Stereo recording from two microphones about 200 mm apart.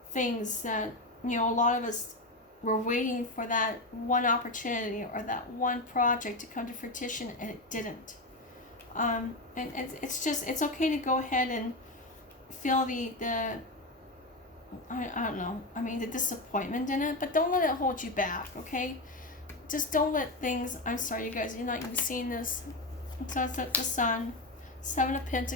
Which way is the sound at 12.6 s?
40° left (ahead or behind).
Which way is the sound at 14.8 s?
40° left (ahead or behind).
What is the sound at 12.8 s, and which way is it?
A woman's voice, 40° left (ahead or behind).